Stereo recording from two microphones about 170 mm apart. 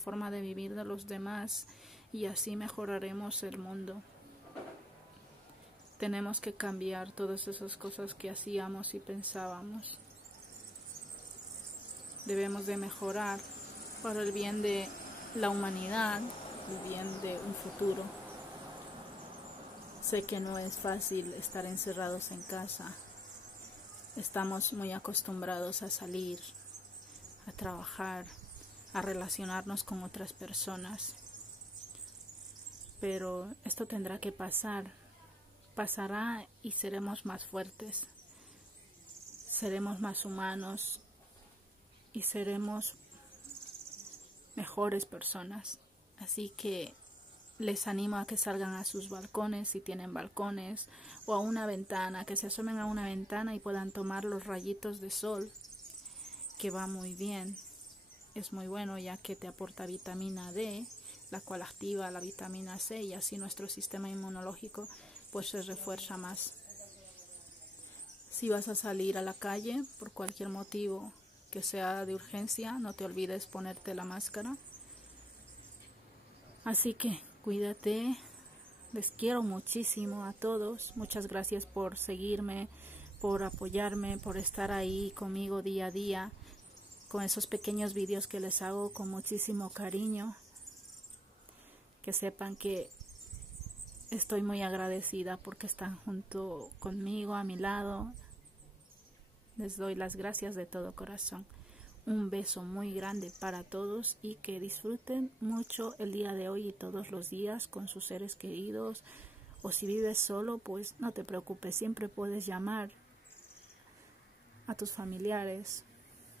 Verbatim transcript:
forma de vivir de los demás y así mejoraremos el mundo. Tenemos que cambiar todas esas cosas que hacíamos y pensábamos. Debemos de mejorar para el bien de la humanidad, el bien de un futuro. Sé que no es fácil estar encerrados en casa. Estamos muy acostumbrados a salir, a trabajar, a relacionarnos con otras personas. Pero esto tendrá que pasar. Pasará y seremos más fuertes. Seremos más humanos y seremos mejores personas. Así que les animo a que salgan a sus balcones si tienen balcones o a una ventana, que se asomen a una ventana y puedan tomar los rayitos de sol, que va muy bien. Es muy bueno ya que te aporta vitamina D, la cual activa la vitamina C y así nuestro sistema inmunológico pues se refuerza más. Si vas a salir a la calle por cualquier motivo que sea de urgencia, no te olvides ponerte la máscara. Así que cuídate, les quiero muchísimo a todos. Muchas gracias por seguirme, por apoyarme, por estar ahí conmigo día a día, con esos pequeños vídeos que les hago con muchísimo cariño. Que sepan que estoy muy agradecida porque están junto conmigo, a mi lado. Les doy las gracias de todo corazón. Un beso muy grande para todos y que disfruten mucho el día de hoy y todos los días con sus seres queridos. O si vives solo, pues no te preocupes, siempre puedes llamar a tus familiares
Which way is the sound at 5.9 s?
5° right (ahead or behind).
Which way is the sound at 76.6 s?
10° right (ahead or behind).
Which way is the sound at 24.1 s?
10° left (ahead or behind).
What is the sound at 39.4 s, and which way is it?
Speech, 10° right (ahead or behind).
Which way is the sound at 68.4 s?
10° left (ahead or behind).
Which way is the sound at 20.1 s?
15° left (ahead or behind).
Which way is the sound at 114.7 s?
20° right (ahead or behind).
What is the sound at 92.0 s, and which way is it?
Speech, 10° right (ahead or behind).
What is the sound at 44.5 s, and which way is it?
Speech, 10° right (ahead or behind).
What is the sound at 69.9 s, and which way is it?
Speech, 5° left (ahead or behind).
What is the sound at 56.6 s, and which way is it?
Speech, centre (ahead or behind).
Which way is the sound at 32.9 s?
5° right (ahead or behind).